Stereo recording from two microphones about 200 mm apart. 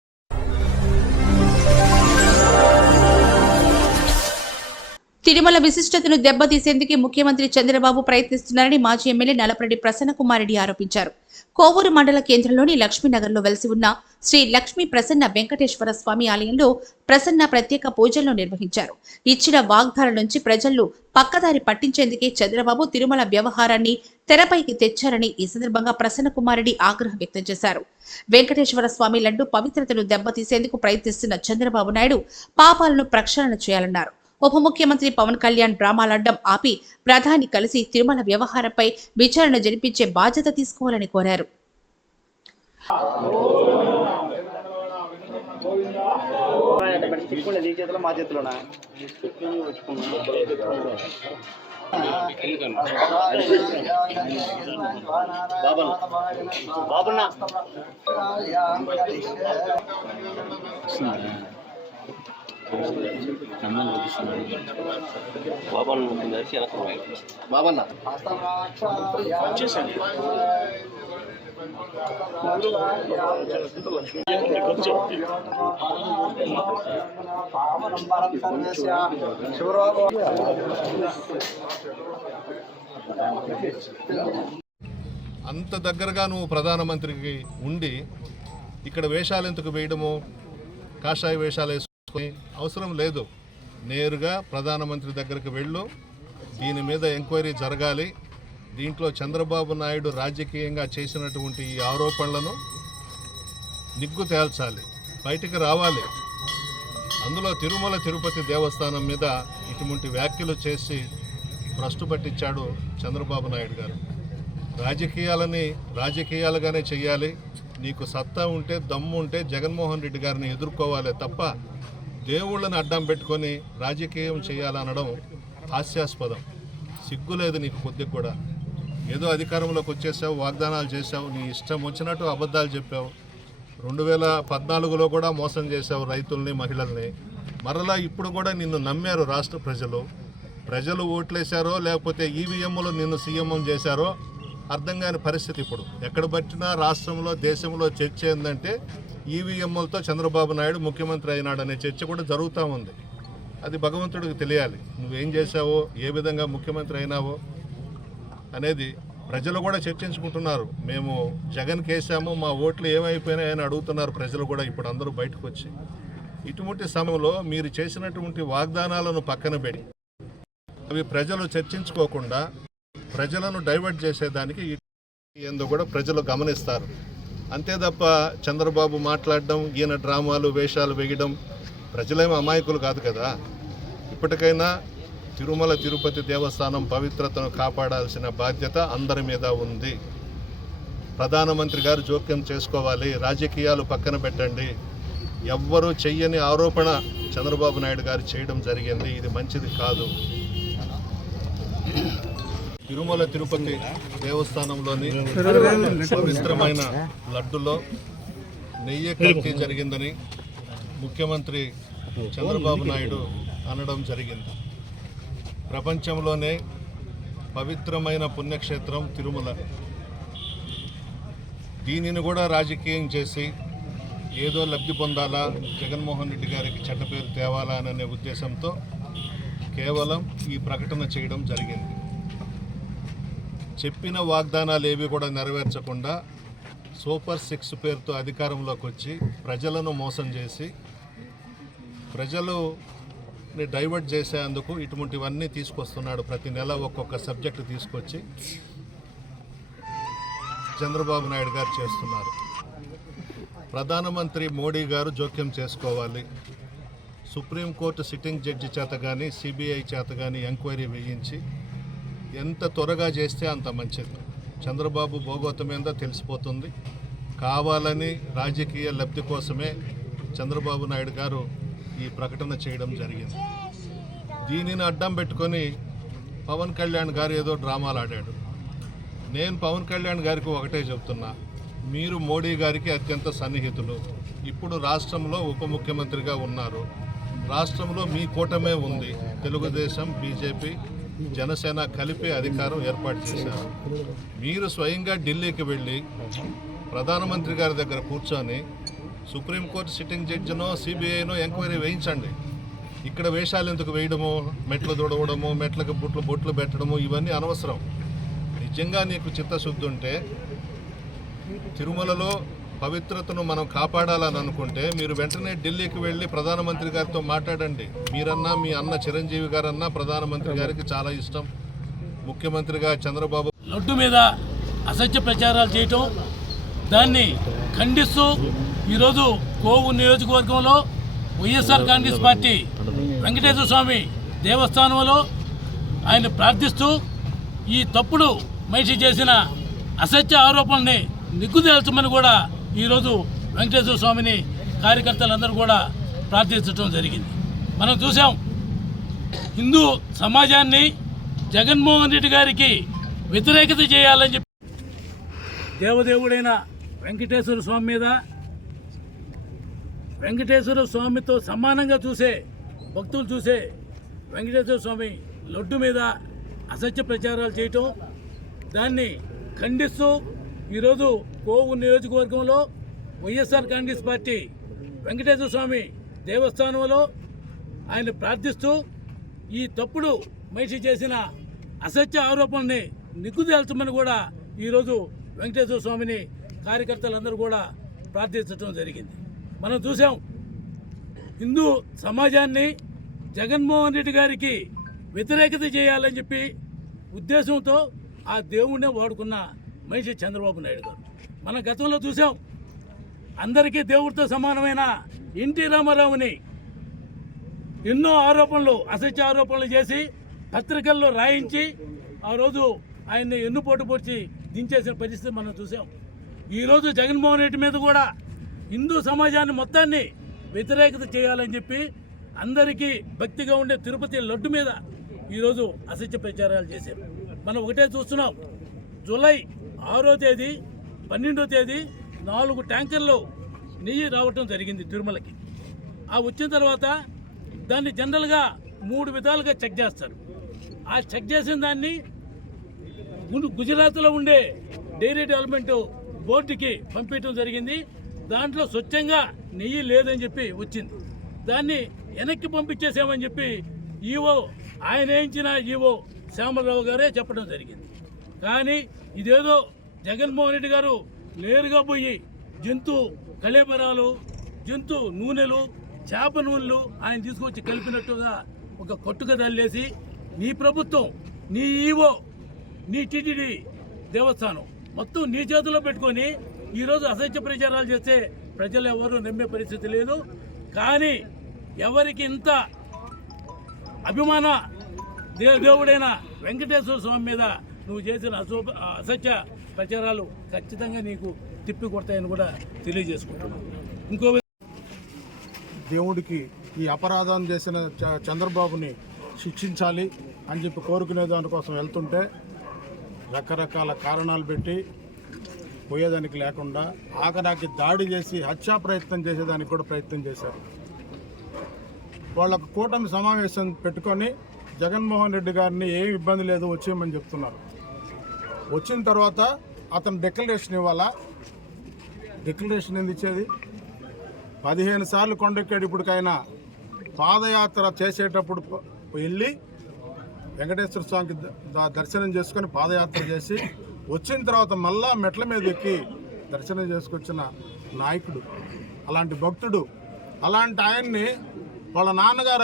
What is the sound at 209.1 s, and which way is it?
A man's voice, 40° right (ahead or behind).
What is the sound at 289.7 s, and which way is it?
Speech, 25° right (ahead or behind).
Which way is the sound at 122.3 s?
30° right (ahead or behind).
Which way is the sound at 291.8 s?
25° right (ahead or behind).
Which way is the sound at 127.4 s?
30° right (ahead or behind).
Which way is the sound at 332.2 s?
Centre (ahead or behind).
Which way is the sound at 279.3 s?
30° right (ahead or behind).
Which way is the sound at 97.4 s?
5° right (ahead or behind).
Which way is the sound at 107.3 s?
Centre (ahead or behind).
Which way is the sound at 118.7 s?
30° right (ahead or behind).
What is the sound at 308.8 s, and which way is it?
Speech, 25° right (ahead or behind).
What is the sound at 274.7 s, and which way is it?
A man's voice, 30° right (ahead or behind).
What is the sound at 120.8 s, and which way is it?
A man's voice, 5° right (ahead or behind).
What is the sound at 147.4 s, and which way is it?
Speech, 30° right (ahead or behind).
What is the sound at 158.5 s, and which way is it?
A man's voice, 5° right (ahead or behind).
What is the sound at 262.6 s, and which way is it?
Speech, centre (ahead or behind).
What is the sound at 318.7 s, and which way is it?
Speech, 5° right (ahead or behind).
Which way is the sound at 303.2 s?
25° right (ahead or behind).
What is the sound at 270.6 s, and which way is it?
A man's voice, 25° right (ahead or behind).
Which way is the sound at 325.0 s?
25° right (ahead or behind).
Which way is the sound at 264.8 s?
25° right (ahead or behind).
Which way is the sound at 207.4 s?
Centre (ahead or behind).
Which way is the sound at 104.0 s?
5° right (ahead or behind).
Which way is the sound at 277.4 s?
5° right (ahead or behind).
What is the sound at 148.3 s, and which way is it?
Speech, 5° right (ahead or behind).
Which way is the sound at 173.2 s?
5° right (ahead or behind).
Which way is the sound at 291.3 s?
Centre (ahead or behind).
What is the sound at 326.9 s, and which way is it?
Speech, 5° left (ahead or behind).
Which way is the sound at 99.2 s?
5° right (ahead or behind).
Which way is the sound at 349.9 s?
Centre (ahead or behind).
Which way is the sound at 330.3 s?
5° left (ahead or behind).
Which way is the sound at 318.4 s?
25° right (ahead or behind).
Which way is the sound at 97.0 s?
25° right (ahead or behind).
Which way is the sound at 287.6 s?
25° right (ahead or behind).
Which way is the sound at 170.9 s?
5° right (ahead or behind).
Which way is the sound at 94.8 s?
5° right (ahead or behind).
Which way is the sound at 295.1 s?
25° right (ahead or behind).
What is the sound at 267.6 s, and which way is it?
A man's voice, 25° right (ahead or behind).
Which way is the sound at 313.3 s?
Centre (ahead or behind).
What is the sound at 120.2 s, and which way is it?
Speech, 30° right (ahead or behind).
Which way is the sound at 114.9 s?
30° right (ahead or behind).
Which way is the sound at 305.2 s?
25° right (ahead or behind).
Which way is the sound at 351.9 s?
25° right (ahead or behind).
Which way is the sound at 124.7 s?
5° right (ahead or behind).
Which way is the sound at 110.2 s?
30° right (ahead or behind).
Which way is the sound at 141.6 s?
5° right (ahead or behind).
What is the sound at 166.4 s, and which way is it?
Speech, 5° right (ahead or behind).